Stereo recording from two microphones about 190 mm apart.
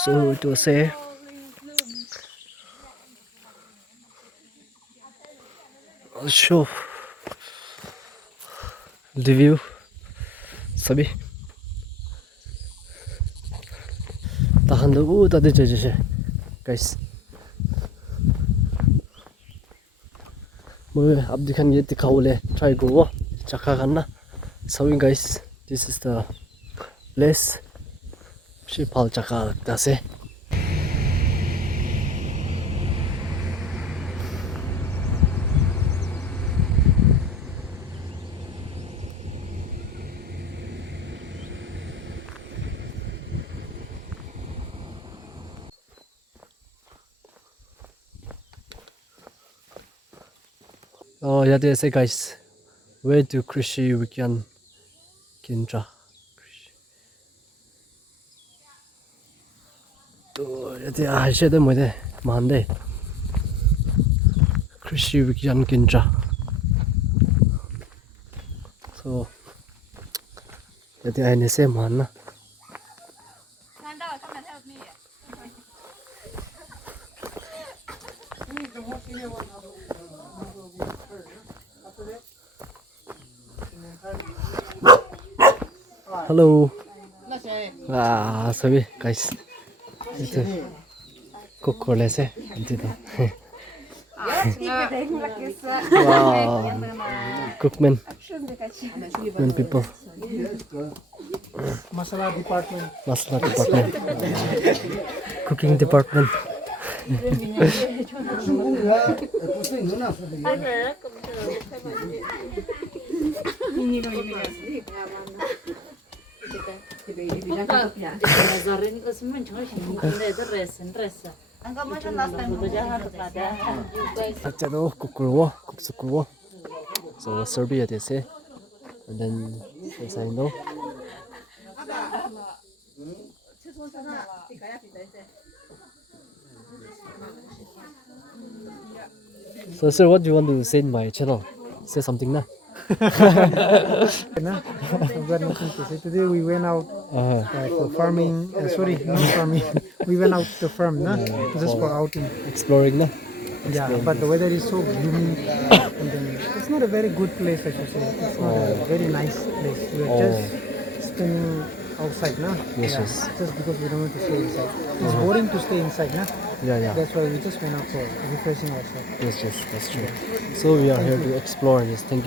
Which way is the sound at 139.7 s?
35° left (ahead or behind).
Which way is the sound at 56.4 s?
Centre (ahead or behind).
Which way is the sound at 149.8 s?
40° left (ahead or behind).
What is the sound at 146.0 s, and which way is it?
Speech, 15° right (ahead or behind).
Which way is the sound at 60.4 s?
5° right (ahead or behind).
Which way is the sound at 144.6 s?
30° left (ahead or behind).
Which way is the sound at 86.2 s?
10° right (ahead or behind).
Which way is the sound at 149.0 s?
40° left (ahead or behind).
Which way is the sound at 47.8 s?
10° right (ahead or behind).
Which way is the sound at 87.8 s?
10° right (ahead or behind).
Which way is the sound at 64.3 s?
Centre (ahead or behind).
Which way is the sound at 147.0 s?
40° left (ahead or behind).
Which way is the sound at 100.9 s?
10° right (ahead or behind).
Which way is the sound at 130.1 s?
15° left (ahead or behind).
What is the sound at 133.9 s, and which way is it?
Speech, 55° left (ahead or behind).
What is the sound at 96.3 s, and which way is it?
Speech, centre (ahead or behind).